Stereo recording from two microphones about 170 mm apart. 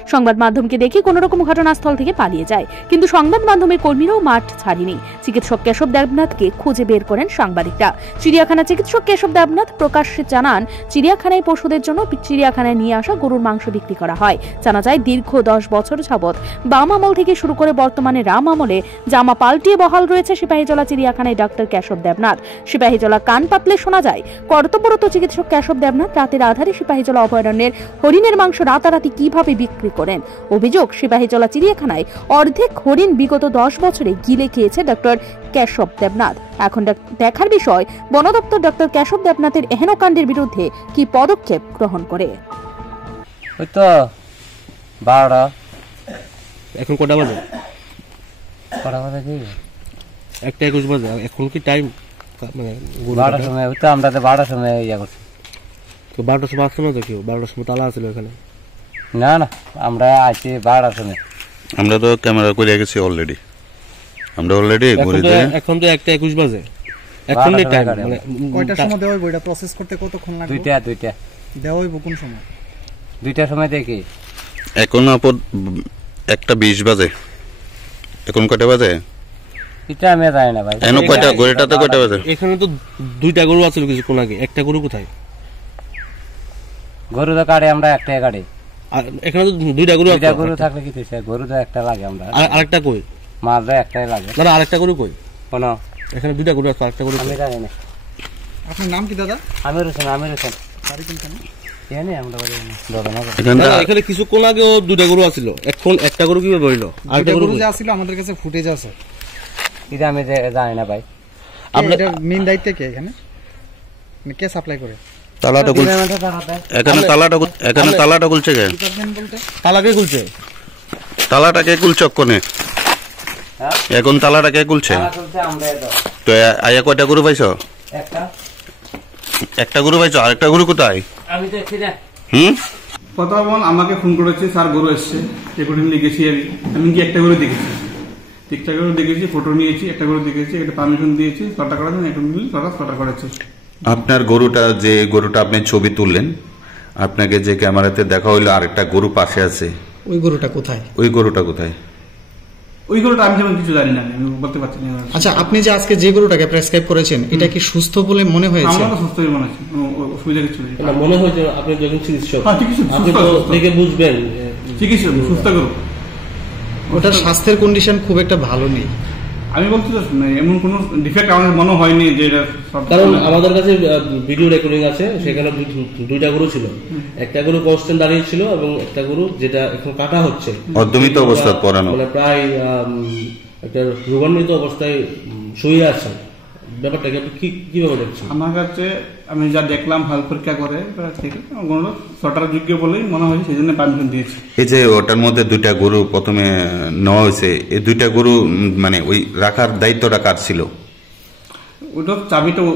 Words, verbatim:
সংবাদ মাধ্যমকে দেখে কোনো রকম ঘটনাস্থল থেকে পালিয়ে যায়, কিন্তু সংবাদ মাধ্যমের কর্মীরাও মাঠ ছাড়েনি। চিকিৎসক কেশব দেবনাথকে খুঁজে বের করেন সাংবাদিকরা। চিড়িয়াখানা চিকিৎসক কেশব দেবনাথ প্রকাশ্যে জানান, চিড়িয়াখানায় পশুদের জন্য চিড়িয়াখানায় নিয়ে আসা গরুর মাংস বিক্রি করা হয়। জানা যায়, দীর্ঘ দশ বছর যাবৎ বাম আমল থেকে শুরু করে বর্তমানে রাম আমলে জামা পাল্টিয়ে বহাল রয়েছে সিপাহীজলা চিড়িয়াখানায় ডাক্তার কেশব দেবনাথ। সিপাহীজলা কান পাতলে শোনা যায়, কর্তব্যরত চিকিৎসক কেশব দেবনাথ রাতের আধারে সিপাহীজলা অভয়ারণ্যের হরিণের মাংস রাতারাতি কিভাবে বিক্রি করেন। অভিযোগ, সিপাহীজলা চিড়িয়াখানায় অর্ধেক হরিণ বিগত দশ বছরে গিলে খেয়েছে ডাক্তার কেশব দেবনাথ। এখন দেখার বিষয়, বন দপ্তর ডাক্তার কেশব দেবনাথের এহেন কাণ্ডের বিরুদ্ধে কি পদক্ষেপ গ্রহণ করে। এখন কটা বাজে? কটা বাজে কি একটা একুশ বাজে। এখন কি টাইম? মানে বারোটার সময় হইতো, আমরা তো বারোটার সময় ইয়া করছি। তো বারোটার সময় আসছে না তো কেউ? বারোটার সময় তালা আছিল এখানে? না না, আমরা আছি বারোটার সময়। আমরা তো ক্যামেরা করে গেছি অলরেডি। আমরা অলরেডি ঘুরিতে এখন তো একটা একুশ বাজে। এখন এই টাইম মানে কয়টার সময় দেওয়া হইব? এটা প্রসেস করতে কতক্ষণ লাগবে? দুইটা দুইটা দেওয়া হইব। কোন সময়? দুইটার সময় দেখি। এখন আপদ একটা বিশ বাজে। এখন কয়টা বাজে এটা আমি জানি না ভাই। এনো কয়টা গরুটাতে কয়টা বাজে? এখানে তো দুইটা গরু আছে কিছু কোন আগে। একটা গরু কোথায়? গরু তো কাটে আমরা একটা কাটে। আর এখানে তো দুইটা গরু আছে। দুইটা গরু থাকলে কি হইছে? গরু তো একটা লাগে আমরা। আর আরেকটা কই? মাঝে একটাই লাগে। না না, আরেকটা গরু কই? কোন? এখানে দুইটা গরু আছে, আরেকটা গরু আমি জানি না। আপনার নাম কি দাদা? আমির হোসেন। আমির হোসেন। বাড়ি কোনখানে? এখানে আমরা বাড়ি দাদা না। এখানে এখানে কিছু কোন আগে দুইটা গরু আছিল। এখন একটা গরু কিভাবে হইলো? আরেকটা গরু যে আছিল আমাদের কাছে ফুটেজ আছে। এটা আমি জানি না ভাই। আপনি এটা মেইন দায়িত্ব কে এখানে? মানে কে সাপ্লাই করে? তালাটা খুলছে এখানে। তালাটা এখানে তালাটা খুলছে কে? ডিপার্টমেন্ট বলতে তালা কে খুলছে? তালাটা কে খুলছে কোনে? হ্যাঁ, এখন তালাটা কে খুলছে? তালা খুলছে আমরা। তো আয়া কয়টা গরু পাইছো? একটা। একটা গরু পাইছো। আরেকটা গরু কোথায়? আমি দেখছি না। হুম, প্রথম আমাকে ফোন করেছে, স্যার গরু এসেছে, রেকর্ডিং লিখেছি আমি। আমি কি একটা গরু দেখেছি, ঠিকঠাক করে দেখেছি, ফটো নিয়েছি, একটা গরু দেখেছি, একটা পারমিশন দিয়েছি, ছটা করার জন্য এখন মিল ছটা ছটা করেছে। আপনার গরুটা যে গরুটা আপনি ছবি তুললেন, আপনাকে যে ক্যামেরাতে দেখা হইলো আরেকটা গরু পাশে আছে, ওই গরুটা কোথায়? ওই গরুটা কোথায়? ওই গরুটা আমি যেমন কিছু জানি না, আমি বলতে পারছি না। আচ্ছা, আপনি যে আজকে যে গরুটাকে প্রেসক্রাইব করেছেন, এটা কি সুস্থ বলে মনে হয়েছে? আমার সুস্থই মনে হচ্ছে, অসুবিধা কিছু নেই। না, মনে হয় যে আপনি যখন চিকিৎসক, হ্যাঁ চিকিৎসক, আপনি তো দেখে বুঝবেন চিকিৎসক সুস্থ গরু। ওটার স্বাস্থ্যের কন্ডিশন খুব একটা ভালো নেই। আমি বলতে চাচ্ছি না এমন কোনো ডিফেক্ট আমার মনে হয়নি যে এটা, কারণ আমাদের কাছে ভিডিও রেকর্ডিং আছে, সেখানে দুইটা গরু ছিল, একটা গরু কনস্ট্যান্ট দাঁড়িয়ে ছিল এবং একটা গরু যেটা এখন কাটা হচ্ছে অর্ধমৃত অবস্থায় পড়ানো, মানে প্রায় একটা রোগান্বিত অবস্থায় শুয়ে আছে। ব্যাপারটাকে আপনি কি কিভাবে দেখছেন? আমার কাছে আমি যা দেখলাম হাল পরীক্ষা করে ছটার যোগ্য বলেই মনে হয়, সেই জন্য পারমিশন দিয়েছি। এই যে ওটার মধ্যে দুইটা গরু প্রথমে নেওয়া হয়েছে, এই দুইটা গরু মানে ওই রাখার দায়িত্বটা কার ছিল? ওটা চাবিটা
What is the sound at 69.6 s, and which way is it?
Speech, 75° right (ahead or behind).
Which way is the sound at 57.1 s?
55° right (ahead or behind).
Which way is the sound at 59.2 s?
20° right (ahead or behind).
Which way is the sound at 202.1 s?
30° right (ahead or behind).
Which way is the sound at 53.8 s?
15° right (ahead or behind).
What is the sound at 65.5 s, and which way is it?
Speech, 85° right.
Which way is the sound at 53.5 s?
40° right (ahead or behind).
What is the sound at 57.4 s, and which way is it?
Speech, 75° right (ahead or behind).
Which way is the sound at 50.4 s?
85° right.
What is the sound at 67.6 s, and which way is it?
A man's voice, 80° right.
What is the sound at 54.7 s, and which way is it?
Speech, 35° right (ahead or behind).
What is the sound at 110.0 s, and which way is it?
Speech, 40° right (ahead or behind).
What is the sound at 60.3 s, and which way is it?
Speech, 15° right (ahead or behind).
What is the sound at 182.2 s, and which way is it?
Speech, 55° right (ahead or behind).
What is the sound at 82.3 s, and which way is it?
A man's voice, 90° right.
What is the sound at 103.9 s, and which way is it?
Speech, 90° right.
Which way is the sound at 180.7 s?
15° left (ahead or behind).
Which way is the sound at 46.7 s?
70° right (ahead or behind).